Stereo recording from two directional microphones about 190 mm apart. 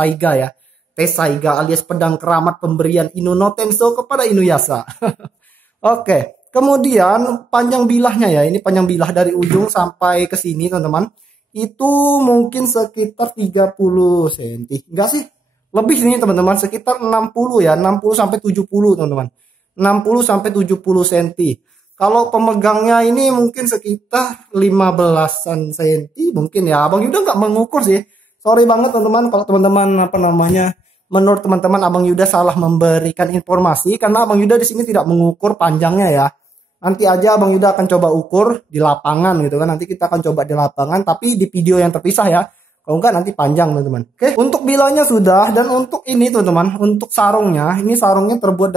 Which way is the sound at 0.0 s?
10° left (ahead or behind).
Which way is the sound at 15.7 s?
10° left (ahead or behind).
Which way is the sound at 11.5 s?
5° left (ahead or behind).